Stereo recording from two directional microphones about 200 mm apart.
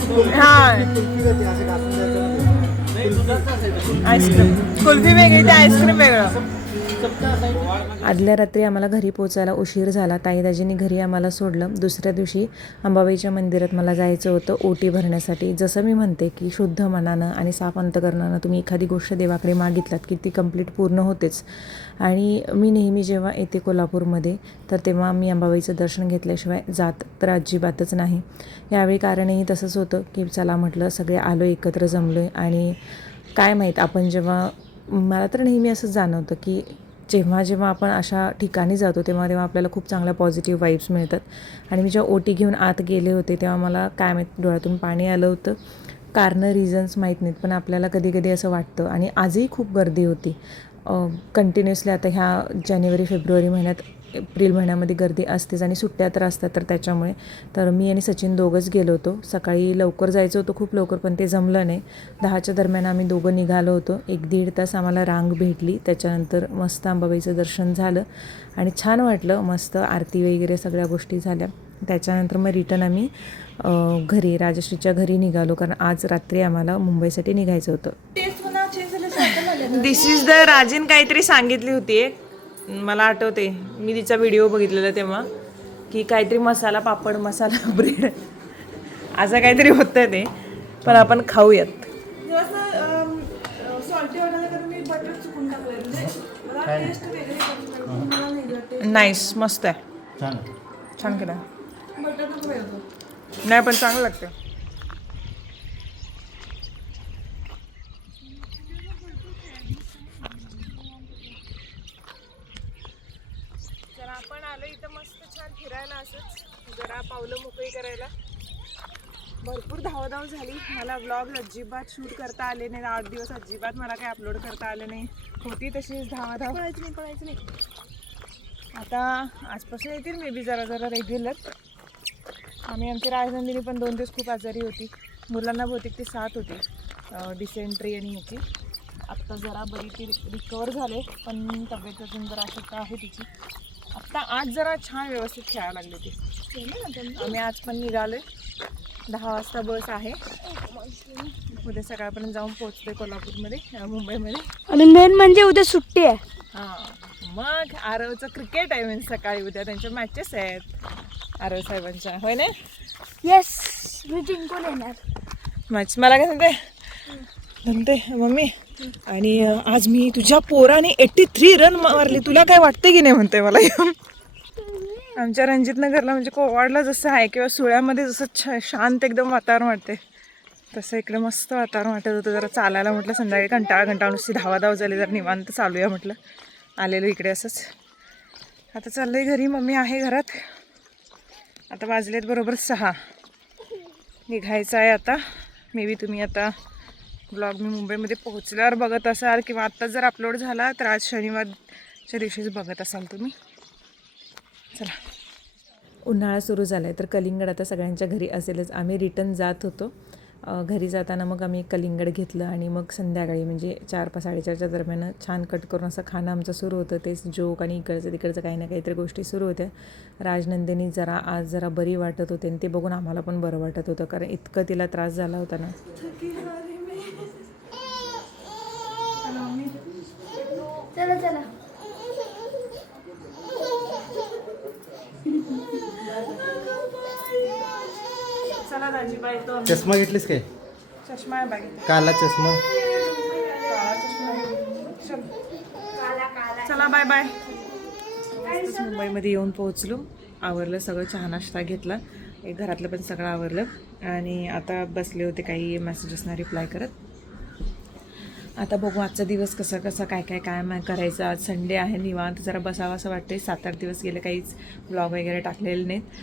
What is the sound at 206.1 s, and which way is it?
A woman's voice, 30° left (ahead or behind).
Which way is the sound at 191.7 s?
10° right (ahead or behind).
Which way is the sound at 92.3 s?
55° right (ahead or behind).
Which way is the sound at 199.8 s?
5° right (ahead or behind).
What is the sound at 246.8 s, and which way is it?
Speech, 60° right (ahead or behind).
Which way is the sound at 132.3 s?
Centre (ahead or behind).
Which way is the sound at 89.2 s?
10° right (ahead or behind).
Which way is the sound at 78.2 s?
55° right (ahead or behind).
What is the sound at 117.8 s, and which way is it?
Speech, 5° left (ahead or behind).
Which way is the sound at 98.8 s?
Centre (ahead or behind).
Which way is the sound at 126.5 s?
25° right (ahead or behind).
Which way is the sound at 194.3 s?
5° right (ahead or behind).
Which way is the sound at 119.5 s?
Centre (ahead or behind).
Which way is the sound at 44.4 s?
25° left (ahead or behind).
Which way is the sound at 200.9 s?
10° right (ahead or behind).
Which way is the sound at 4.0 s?
20° left (ahead or behind).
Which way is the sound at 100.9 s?
15° right (ahead or behind).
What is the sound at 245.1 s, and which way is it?
Speech, centre (ahead or behind).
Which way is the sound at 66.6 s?
25° left (ahead or behind).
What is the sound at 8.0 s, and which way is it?
Speech, 25° left (ahead or behind).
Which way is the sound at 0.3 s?
15° left (ahead or behind).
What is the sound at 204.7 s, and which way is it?
Speech, 5° right (ahead or behind).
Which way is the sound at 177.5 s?
5° right (ahead or behind).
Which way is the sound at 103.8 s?
15° right (ahead or behind).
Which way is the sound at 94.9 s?
45° right (ahead or behind).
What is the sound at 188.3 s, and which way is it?
Horse, centre (ahead or behind).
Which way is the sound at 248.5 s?
5° right (ahead or behind).